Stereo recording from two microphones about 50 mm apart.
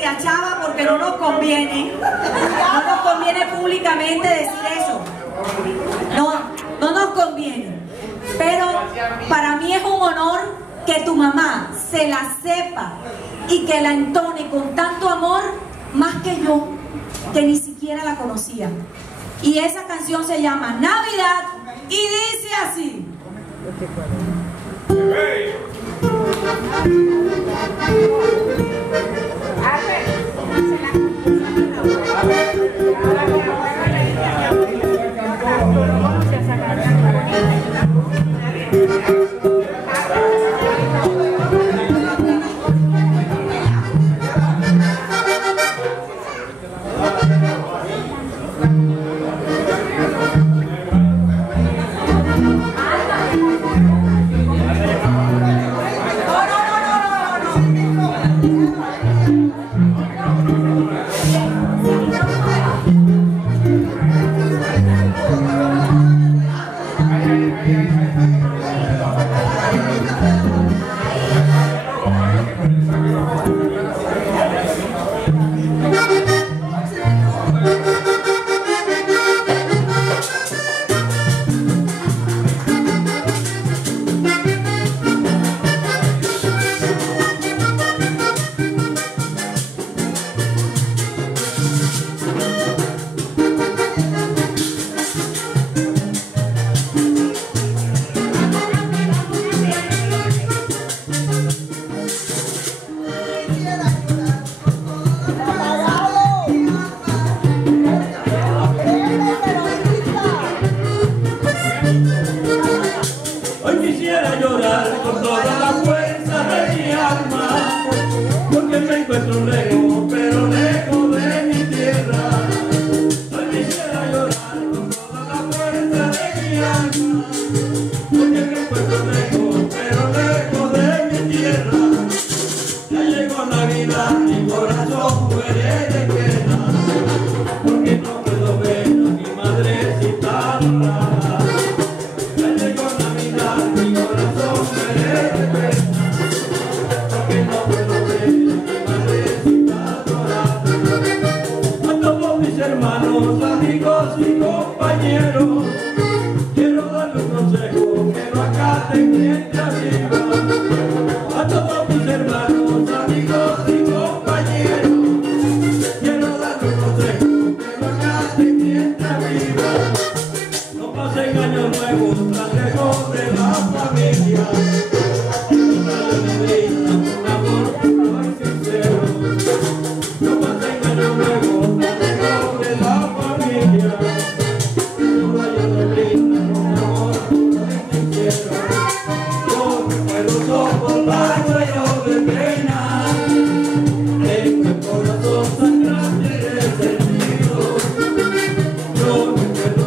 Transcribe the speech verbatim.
a Chava porque no nos conviene, no nos conviene públicamente decir eso, no, no nos conviene, pero para mí es un honor que tu mamá se la sepa y que la entone con tanto amor, más que yo, que ni siquiera la conocía. Y esa canción se llama Navidad y dice así. Hey.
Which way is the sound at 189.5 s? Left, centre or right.
Centre.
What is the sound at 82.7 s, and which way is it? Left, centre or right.
Music, centre.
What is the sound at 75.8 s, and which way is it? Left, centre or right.
Accordion, centre.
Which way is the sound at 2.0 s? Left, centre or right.
Centre.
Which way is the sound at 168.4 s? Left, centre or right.
Centre.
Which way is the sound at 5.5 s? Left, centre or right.
Centre.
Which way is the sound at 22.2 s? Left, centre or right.
Centre.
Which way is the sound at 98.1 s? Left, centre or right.
Centre.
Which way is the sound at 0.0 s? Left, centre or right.
Centre.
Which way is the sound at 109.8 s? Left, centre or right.
Left.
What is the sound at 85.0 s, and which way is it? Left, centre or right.
Music, centre.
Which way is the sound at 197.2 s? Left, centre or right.
Centre.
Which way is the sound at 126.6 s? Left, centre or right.
Centre.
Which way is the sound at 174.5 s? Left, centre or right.
Centre.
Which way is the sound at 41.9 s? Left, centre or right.
Centre.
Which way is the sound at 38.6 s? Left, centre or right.
Centre.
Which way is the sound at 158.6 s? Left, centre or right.
Centre.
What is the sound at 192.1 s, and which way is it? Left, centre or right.
Music, centre.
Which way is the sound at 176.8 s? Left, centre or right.
Centre.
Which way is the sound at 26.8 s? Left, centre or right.
Centre.